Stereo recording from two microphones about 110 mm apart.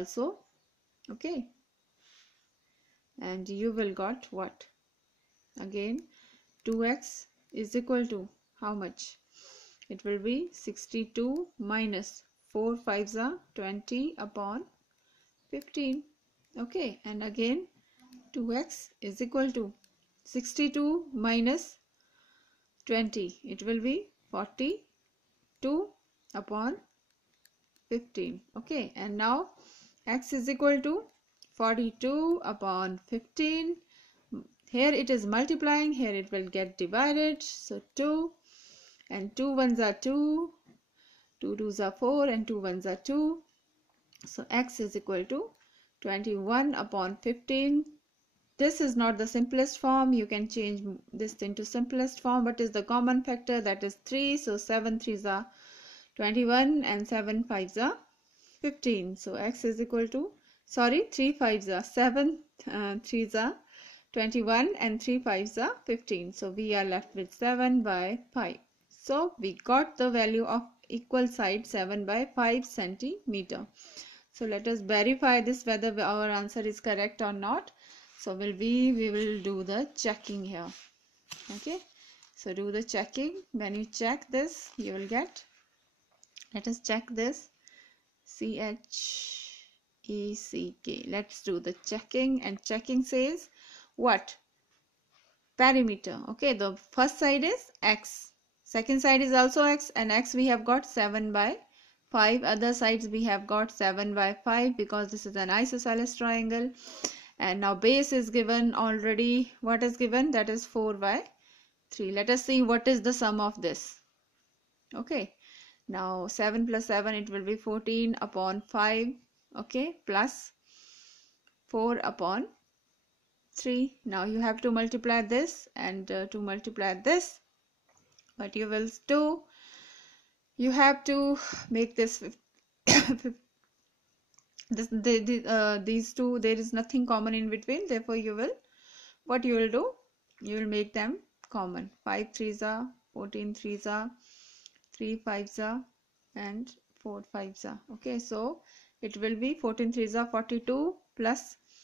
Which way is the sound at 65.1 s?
30° right (ahead or behind).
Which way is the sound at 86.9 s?
30° right (ahead or behind).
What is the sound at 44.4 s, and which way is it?
Speech, 35° right (ahead or behind).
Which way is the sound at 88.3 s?
30° right (ahead or behind).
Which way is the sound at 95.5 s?
30° right (ahead or behind).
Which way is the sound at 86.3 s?
30° right (ahead or behind).